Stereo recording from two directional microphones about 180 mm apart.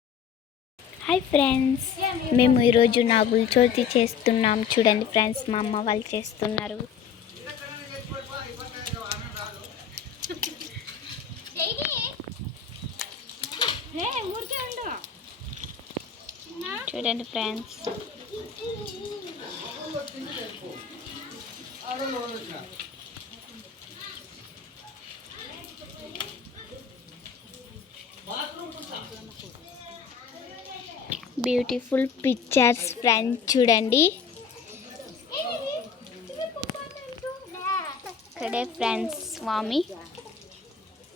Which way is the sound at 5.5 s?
30° left (ahead or behind).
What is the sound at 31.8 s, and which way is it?
A woman's voice, 10° left (ahead or behind).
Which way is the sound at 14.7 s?
45° right (ahead or behind).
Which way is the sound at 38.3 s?
5° right (ahead or behind).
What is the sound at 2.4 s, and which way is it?
A woman's voice, 30° left (ahead or behind).